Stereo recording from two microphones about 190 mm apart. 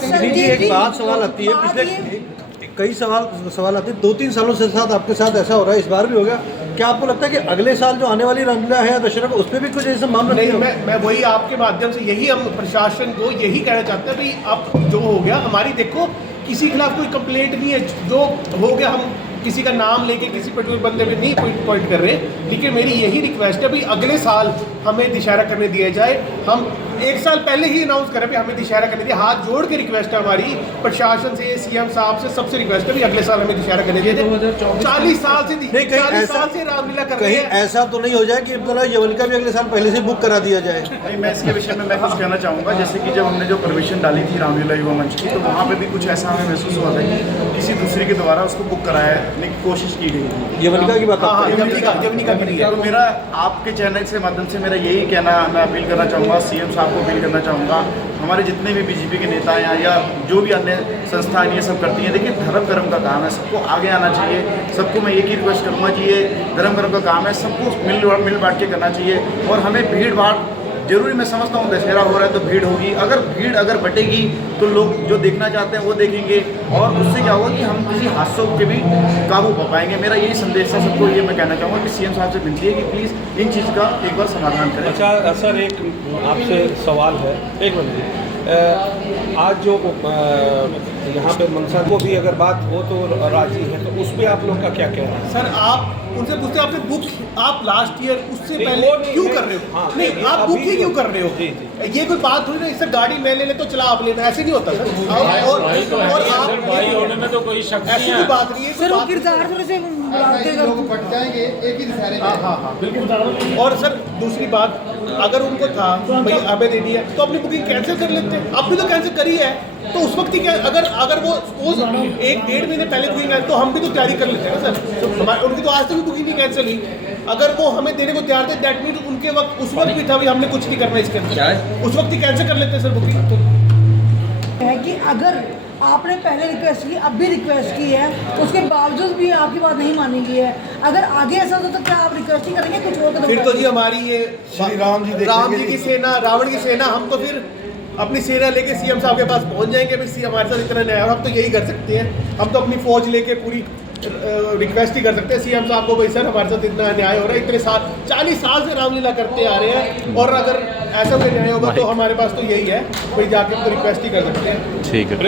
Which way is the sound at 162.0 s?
25° left (ahead or behind).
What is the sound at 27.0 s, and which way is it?
A man's voice, 20° left (ahead or behind).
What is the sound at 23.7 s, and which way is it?
A man's voice, 20° left (ahead or behind).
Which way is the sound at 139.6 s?
65° left (ahead or behind).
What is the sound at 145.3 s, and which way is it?
A man's voice, 20° left (ahead or behind).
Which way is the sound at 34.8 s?
20° left (ahead or behind).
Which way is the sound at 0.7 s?
10° left (ahead or behind).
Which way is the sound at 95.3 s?
20° left (ahead or behind).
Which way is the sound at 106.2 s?
20° right (ahead or behind).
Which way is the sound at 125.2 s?
20° left (ahead or behind).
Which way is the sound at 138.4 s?
65° left (ahead or behind).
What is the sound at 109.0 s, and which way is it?
Speech, 60° left (ahead or behind).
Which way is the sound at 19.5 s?
20° left (ahead or behind).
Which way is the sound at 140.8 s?
65° left (ahead or behind).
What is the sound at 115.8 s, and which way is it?
A man's voice, 20° left (ahead or behind).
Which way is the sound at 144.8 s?
5° right (ahead or behind).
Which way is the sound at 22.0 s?
20° left (ahead or behind).